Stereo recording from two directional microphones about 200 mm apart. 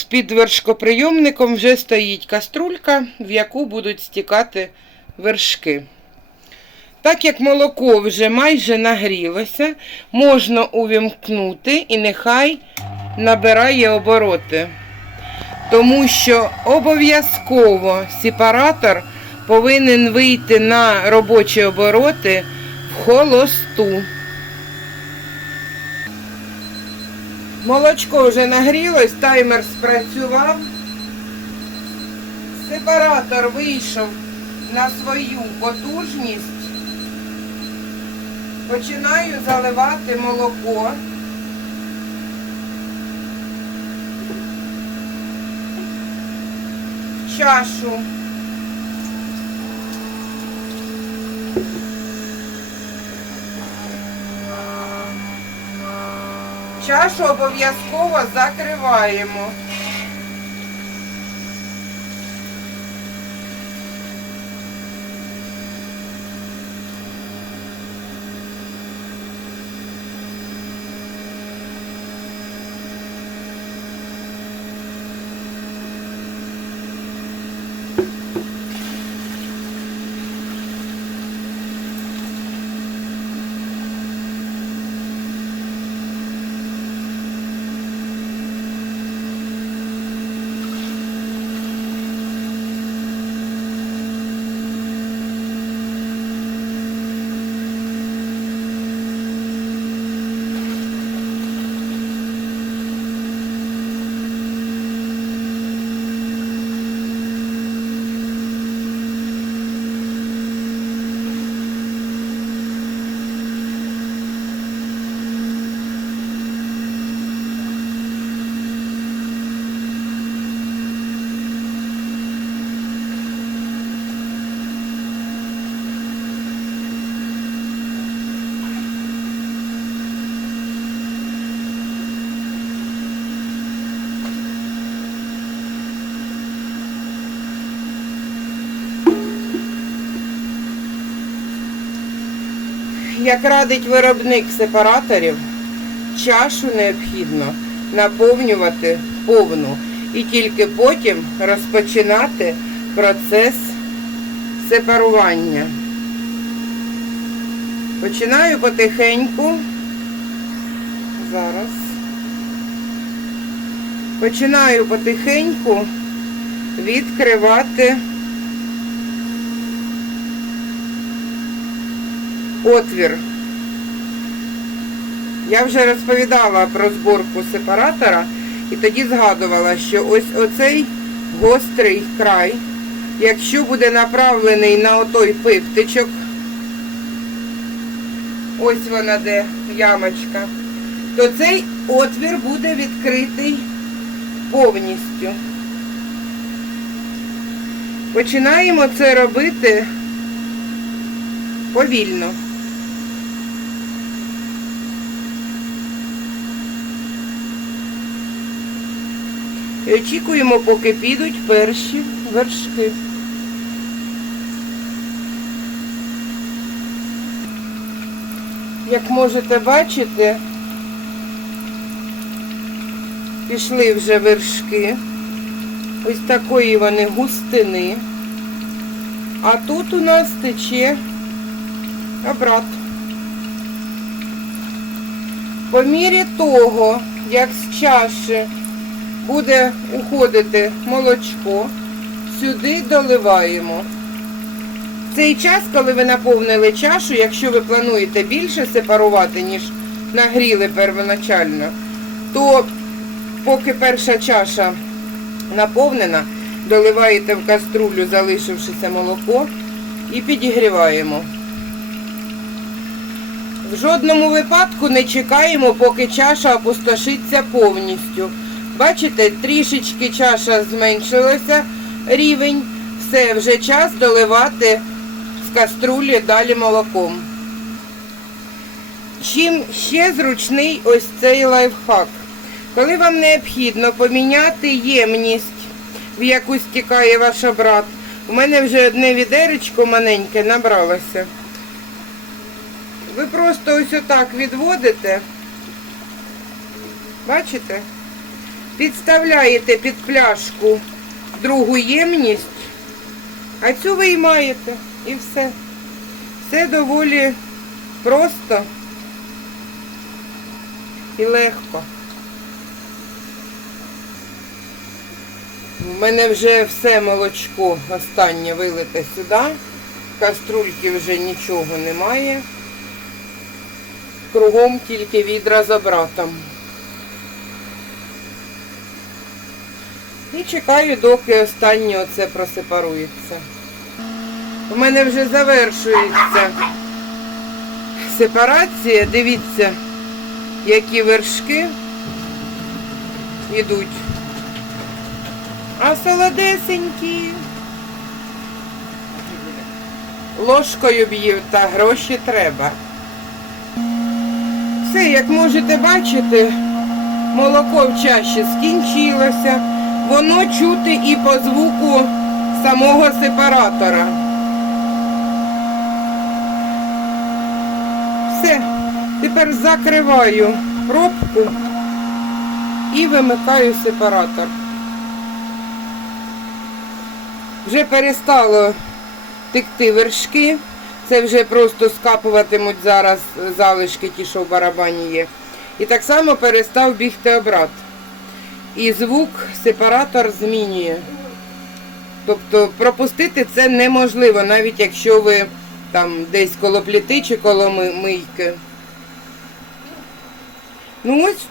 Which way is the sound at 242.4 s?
25° left (ahead or behind).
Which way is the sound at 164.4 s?
40° left (ahead or behind).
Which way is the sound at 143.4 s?
35° left (ahead or behind).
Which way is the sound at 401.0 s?
40° left (ahead or behind).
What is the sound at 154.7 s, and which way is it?
Speech, 45° left (ahead or behind).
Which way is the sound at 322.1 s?
25° left (ahead or behind).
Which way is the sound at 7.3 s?
5° left (ahead or behind).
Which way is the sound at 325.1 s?
25° left (ahead or behind).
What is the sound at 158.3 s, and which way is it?
Speech, 45° left (ahead or behind).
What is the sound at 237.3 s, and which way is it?
Speech, 30° left (ahead or behind).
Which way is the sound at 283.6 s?
35° left (ahead or behind).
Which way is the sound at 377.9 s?
30° left (ahead or behind).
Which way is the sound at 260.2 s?
30° left (ahead or behind).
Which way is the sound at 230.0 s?
30° left (ahead or behind).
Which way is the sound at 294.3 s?
50° left (ahead or behind).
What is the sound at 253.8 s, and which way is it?
Speech, 35° left (ahead or behind).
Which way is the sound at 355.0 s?
40° left (ahead or behind).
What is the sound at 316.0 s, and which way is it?
A man's voice, 30° left (ahead or behind).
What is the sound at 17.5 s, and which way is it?
Speech, 15° right (ahead or behind).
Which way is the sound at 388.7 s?
40° left (ahead or behind).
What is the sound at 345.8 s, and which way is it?
Speech, 35° left (ahead or behind).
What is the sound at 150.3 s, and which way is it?
Speech, 35° left (ahead or behind).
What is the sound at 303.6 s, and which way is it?
A man's voice, 50° left (ahead or behind).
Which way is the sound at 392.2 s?
40° left (ahead or behind).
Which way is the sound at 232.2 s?
40° left (ahead or behind).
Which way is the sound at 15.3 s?
Centre (ahead or behind).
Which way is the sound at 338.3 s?
50° left (ahead or behind).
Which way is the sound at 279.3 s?
40° left (ahead or behind).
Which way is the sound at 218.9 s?
25° left (ahead or behind).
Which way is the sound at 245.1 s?
35° left (ahead or behind).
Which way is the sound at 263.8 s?
30° left (ahead or behind).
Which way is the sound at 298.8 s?
50° left (ahead or behind).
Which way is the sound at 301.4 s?
50° left (ahead or behind).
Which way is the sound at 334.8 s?
40° left (ahead or behind).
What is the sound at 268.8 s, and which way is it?
Speech, 25° left (ahead or behind).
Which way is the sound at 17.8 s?
5° left (ahead or behind).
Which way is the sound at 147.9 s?
35° left (ahead or behind).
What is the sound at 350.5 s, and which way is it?
Speech, 35° left (ahead or behind).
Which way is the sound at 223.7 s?
35° left (ahead or behind).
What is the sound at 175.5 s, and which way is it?
Speech, 40° left (ahead or behind).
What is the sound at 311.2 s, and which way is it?
A man's voice, 35° left (ahead or behind).